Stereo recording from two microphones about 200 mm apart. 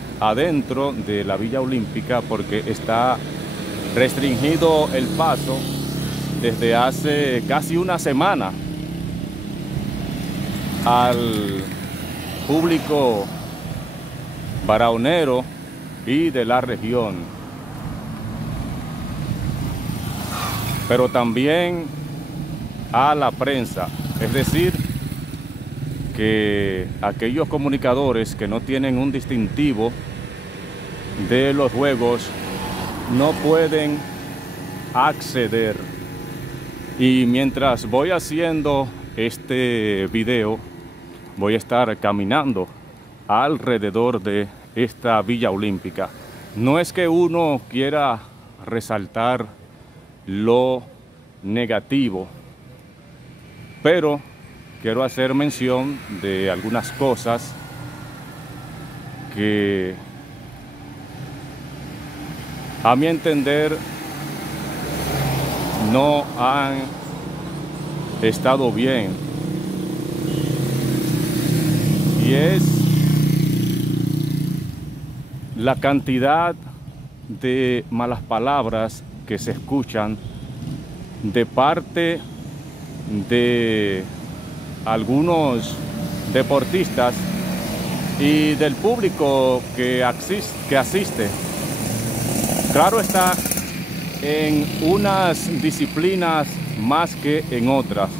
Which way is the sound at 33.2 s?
15° right (ahead or behind).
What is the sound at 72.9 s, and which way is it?
Vehicle, 45° left (ahead or behind).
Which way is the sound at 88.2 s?
Centre (ahead or behind).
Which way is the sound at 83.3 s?
5° left (ahead or behind).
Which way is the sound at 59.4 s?
5° left (ahead or behind).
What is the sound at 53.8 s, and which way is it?
Speech, 5° left (ahead or behind).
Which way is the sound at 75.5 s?
Centre (ahead or behind).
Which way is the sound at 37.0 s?
Centre (ahead or behind).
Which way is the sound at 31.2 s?
5° left (ahead or behind).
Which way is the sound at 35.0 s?
10° left (ahead or behind).